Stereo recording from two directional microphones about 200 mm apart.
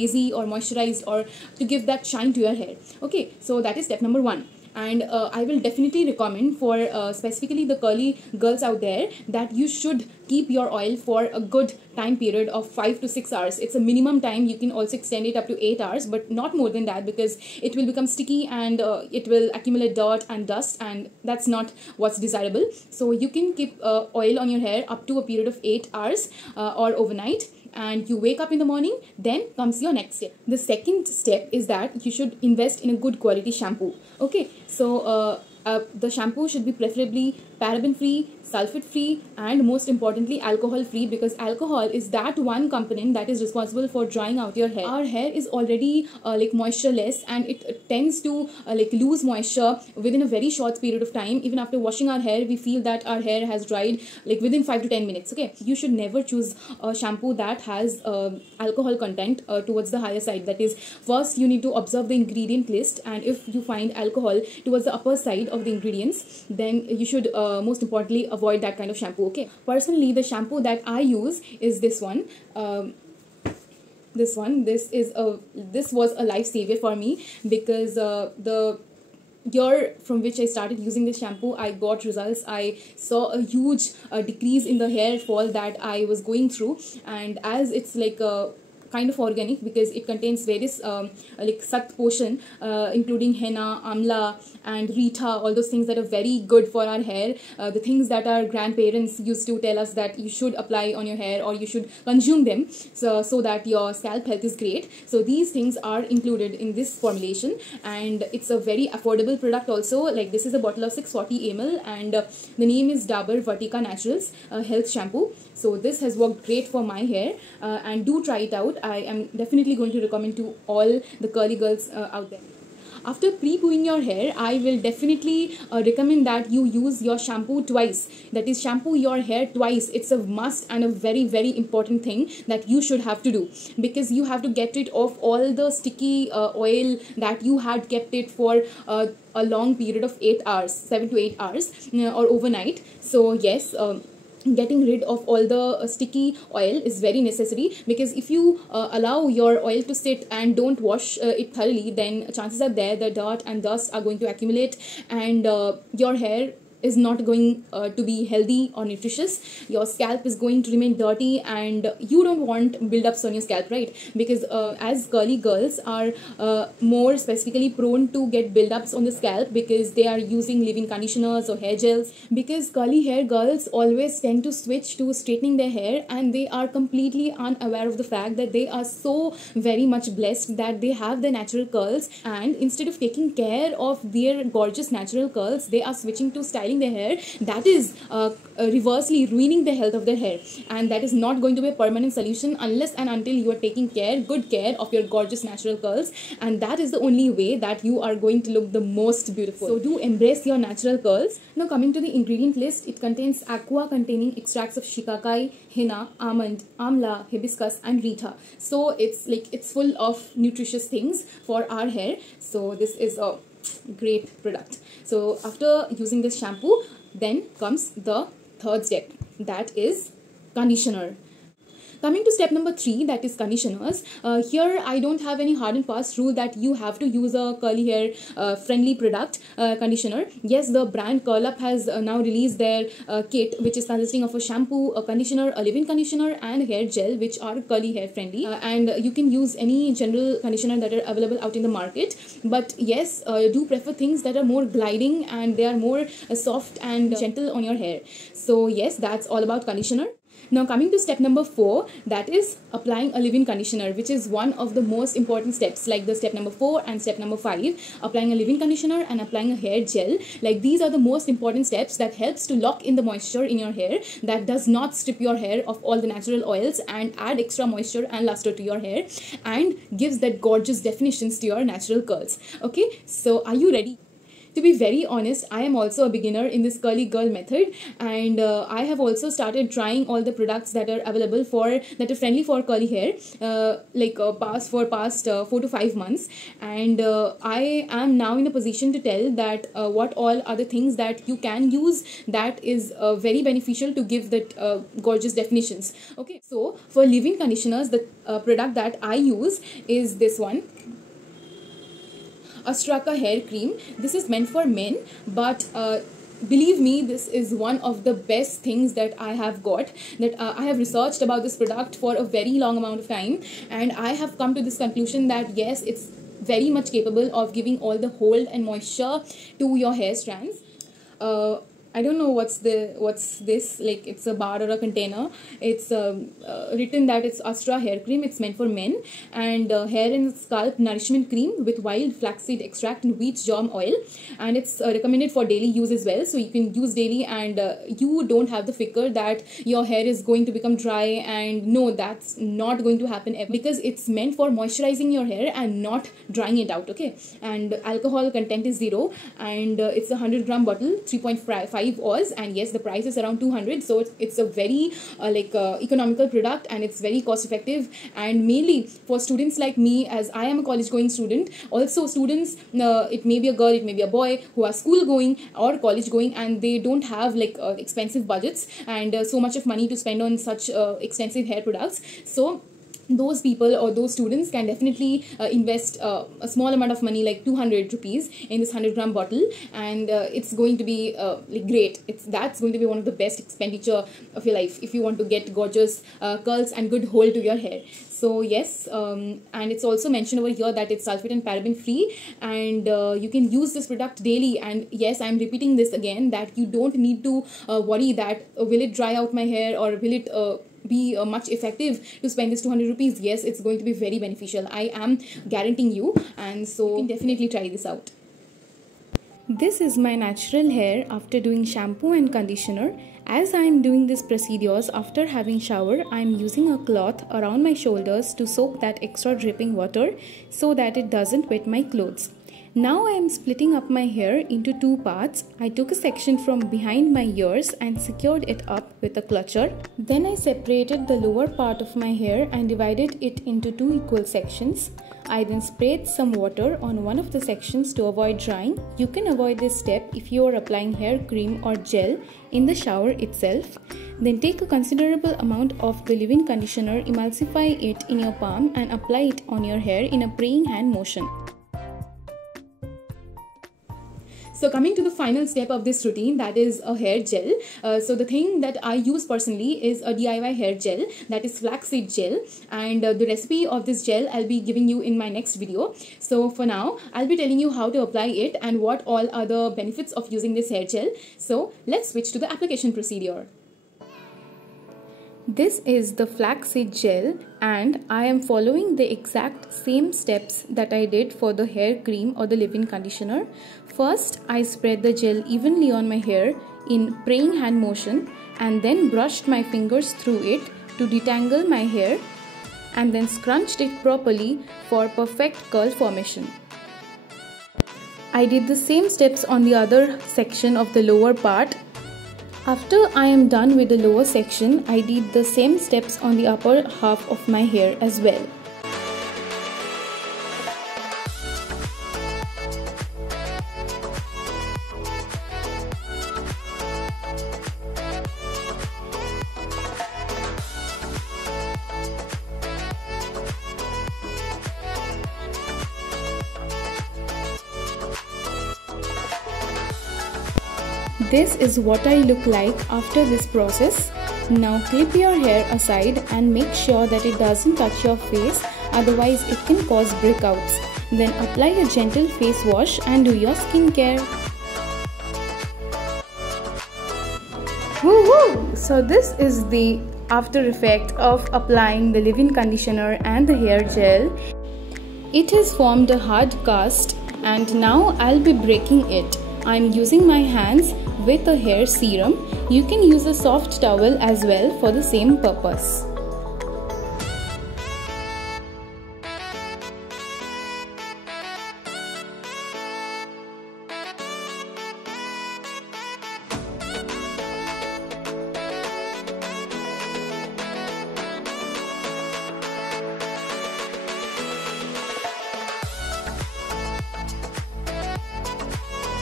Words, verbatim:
easy or moisturized or to give that shine to your hair. Okay, so that is step number one. And uh, I will definitely recommend for uh, specifically the curly girls out there that you should keep your oil for a good time period of five to six hours. It's a minimum time. You can also extend it up to eight hours, but not more than that, because it will become sticky and uh, it will accumulate dirt and dust, and that's not what's desirable. So you can keep uh, oil on your hair up to a period of eight hours uh, or overnight. And you wake up in the morning, then comes your next step. The second step is that you should invest in a good quality shampoo. Okay, so uh, uh, the shampoo should be preferably paraben free, sulfate free, and most importantly alcohol free, because alcohol is that one component that is responsible for drying out your hair. Our hair is already uh, like moistureless, and it uh, tends to uh, like lose moisture within a very short period of time. Even after washing our hair, we feel that our hair has dried like within five to ten minutes. Okay, you should never choose a shampoo that has uh, alcohol content uh, towards the higher side. That is, first you need to observe the ingredient list, and if you find alcohol towards the upper side of the ingredients, then you should uh, Uh, most importantly avoid that kind of shampoo. Okay, personally the shampoo that I use is this one. Um, this one this is a this was a lifesaver for me, because uh, the year from which I started using this shampoo, I got results. I saw a huge uh, decrease in the hair fall that I was going through, and as it's like a kind of organic, because it contains various um, like sat portion uh, including henna, amla and rita, all those things that are very good for our hair, uh, the things that our grandparents used to tell us that you should apply on your hair or you should consume them so, so that your scalp health is great. So these things are included in this formulation, and it's a very affordable product also. Like, this is a bottle of six hundred forty milliliters, and uh, the name is Dabur Vatika Naturals uh, Health Shampoo. So this has worked great for my hair, uh, and do try it out. I am definitely going to recommend to all the curly girls uh, out there. After pre-pooing your hair, I will definitely uh, recommend that you use your shampoo twice. That is, shampoo your hair twice. It's a must and a very very important thing that you should have to do, because you have to get rid of all the sticky uh, oil that you had kept it for uh, a long period of eight hours, seven to eight hours uh, or overnight. So yes, um, getting rid of all the uh, sticky oil is very necessary, because if you uh, allow your oil to sit and don't wash uh, it thoroughly, then chances are there the dirt and dust are going to accumulate, and uh, your hair is not going uh, to be healthy or nutritious. Your scalp is going to remain dirty, and you don't want build-ups on your scalp, right? Because uh, as girly girls are uh, more specifically prone to get build-ups on the scalp because they are using leave-in conditioners or hair gels. Because curly hair girls always tend to switch to straightening their hair, and they are completely unaware of the fact that they are so very much blessed that they have the natural curls, and instead of taking care of their gorgeous natural curls, they are switching to styling their hair. That is uh, uh, reversely ruining the health of their hair, and that is not going to be a permanent solution unless and until you are taking care, good care of your gorgeous natural curls, and that is the only way that you are going to look the most beautiful. So do embrace your natural curls. Now coming to the ingredient list, it contains aqua containing extracts of shikakai, henna, almond, amla, hibiscus and rita. So it's like it's full of nutritious things for our hair. So this is a great product. So after using this shampoo, then comes the third step, that is conditioner. Coming to step number three, that is conditioners. Uh, here I don't have any hard and fast rule that you have to use a curly hair uh, friendly product uh, conditioner. Yes, the brand Curlup has uh, now released their uh, kit, which is consisting of a shampoo, a conditioner, a leave-in conditioner and hair gel, which are curly hair friendly, uh, and you can use any general conditioner that are available out in the market. But yes, uh, do prefer things that are more gliding and they are more uh, soft and gentle on your hair. So yes, that's all about conditioner. Now coming to step number four, that is applying a leave-in conditioner, which is one of the most important steps, like the step number four and step number five, applying a leave-in conditioner and applying a hair gel. Like these are the most important steps that helps to lock in the moisture in your hair, that does not strip your hair of all the natural oils and add extra moisture and luster to your hair, and gives that gorgeous definitions to your natural curls. Okay, so are you ready? To be very honest, I am also a beginner in this curly girl method, and uh, I have also started trying all the products that are available for that are friendly for curly hair, uh, like uh, past for past uh, four to five months, and uh, I am now in a position to tell that uh, what all are the things that you can use that is uh, very beneficial to give that uh, gorgeous definitions. Okay, so for leave-in conditioners, the uh, product that I use is this one. Astraka hair cream. This is meant for men, but uh, believe me, this is one of the best things that I have got. That uh, I have researched about this product for a very long amount of time, and I have come to this conclusion that yes, it's very much capable of giving all the hold and moisture to your hair strands. Uh, I don't know what's the what's this, like it's a bar or a container. It's um, uh, written that it's Astra hair cream. It's meant for men, and uh, hair and scalp nourishment cream with wild flaxseed extract and wheat germ oil, and it's uh, recommended for daily use as well. So you can use daily, and uh, you don't have the fikr that your hair is going to become dry, and no, that's not going to happen ever, because it's meant for moisturizing your hair and not drying it out. Okay, and alcohol content is zero, and uh, it's a one hundred gram bottle, three point five oz, and yes, the price is around two hundred, so it's, it's a very uh, like uh, economical product, and it's very cost effective, and mainly for students like me, as I am a college going student. Also students, uh, it may be a girl, it may be a boy, who are school going or college going, and they don't have like uh, expensive budgets and uh, so much of money to spend on such uh, expensive hair products. So those people or those students can definitely uh, invest uh, a small amount of money, like two hundred rupees, in this one hundred gram bottle, and uh, it's going to be uh, like great. It's that's going to be one of the best expenditure of your life if you want to get gorgeous uh, curls and good hold to your hair. So yes, um, and it's also mentioned over here that it's sulfate and paraben free, and uh, you can use this product daily. And yes, I'm repeating this again, that you don't need to uh, worry that uh, will it dry out my hair, or will it uh, be uh, much effective to spend this two hundred rupees. Yes, it's going to be very beneficial, I am guaranteeing you, and so you can definitely try this out. This is my natural hair after doing shampoo and conditioner. As I am doing these procedures after having shower, I am using a cloth around my shoulders to soak that extra dripping water so that it doesn't wet my clothes. Now I am splitting up my hair into two parts. I took a section from behind my ears and secured it up with a clutcher. Then I separated the lower part of my hair and divided it into two equal sections. I then sprayed some water on one of the sections to avoid drying. You can avoid this step if you are applying hair cream or gel in the shower itself. Then take a considerable amount of the leave-in conditioner, emulsify it in your palm and apply it on your hair in a praying hand motion. So coming to the final step of this routine, that is a hair gel. Uh, so the thing that I use personally is a D I Y hair gel, that is flaxseed gel, and uh, the recipe of this gel I'll be giving you in my next video. So for now, I'll be telling you how to apply it and what all are the benefits of using this hair gel. So let's switch to the application procedure. This is the flaxseed gel, and I am following the exact same steps that I did for the hair cream or the leave-in conditioner. First, I spread the gel evenly on my hair in praying hand motion, and then brushed my fingers through it to detangle my hair, and then scrunched it properly for perfect curl formation. I did the same steps on the other section of the lower part. After I am done with the lower section, I did the same steps on the upper half of my hair as well. This is what I look like after this process. Now clip your hair aside and make sure that it doesn't touch your face, otherwise it can cause breakouts. Then apply a gentle face wash and do your skincare. Woohoo! So this is the after effect of applying the leave-in conditioner and the hair gel. It has formed a hard cast, and now I'll be breaking it. I'm using my hands with a hair serum. You can use a soft towel as well for the same purpose.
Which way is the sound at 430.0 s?
25° right (ahead or behind).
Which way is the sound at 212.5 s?
5° left (ahead or behind).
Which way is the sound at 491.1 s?
25° right (ahead or behind).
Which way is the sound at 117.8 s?
5° left (ahead or behind).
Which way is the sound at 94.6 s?
5° left (ahead or behind).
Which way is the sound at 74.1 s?
5° left (ahead or behind).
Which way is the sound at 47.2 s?
5° left (ahead or behind).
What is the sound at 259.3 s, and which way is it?
A woman's voice, 5° left (ahead or behind).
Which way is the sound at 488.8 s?
25° right (ahead or behind).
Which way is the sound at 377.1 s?
5° left (ahead or behind).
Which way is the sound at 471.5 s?
5° left (ahead or behind).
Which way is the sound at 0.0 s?
Centre (ahead or behind).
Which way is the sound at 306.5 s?
Centre (ahead or behind).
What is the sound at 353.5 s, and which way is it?
A woman's voice, centre (ahead or behind).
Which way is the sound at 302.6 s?
Centre (ahead or behind).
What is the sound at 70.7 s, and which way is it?
A woman's voice, 5° left (ahead or behind).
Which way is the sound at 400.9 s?
Centre (ahead or behind).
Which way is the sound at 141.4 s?
5° left (ahead or behind).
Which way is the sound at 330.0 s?
5° left (ahead or behind).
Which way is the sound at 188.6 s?
Centre (ahead or behind).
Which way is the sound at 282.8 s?
5° left (ahead or behind).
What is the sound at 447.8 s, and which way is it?
Speech, 40° right (ahead or behind).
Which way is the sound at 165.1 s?
5° left (ahead or behind).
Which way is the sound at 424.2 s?
40° right (ahead or behind).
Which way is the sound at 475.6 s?
30° right (ahead or behind).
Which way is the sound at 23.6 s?
5° left (ahead or behind).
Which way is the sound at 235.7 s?
5° left (ahead or behind).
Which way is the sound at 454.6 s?
5° left (ahead or behind).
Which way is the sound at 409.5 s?
35° right (ahead or behind).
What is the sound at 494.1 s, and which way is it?
A woman's voice, 25° right (ahead or behind).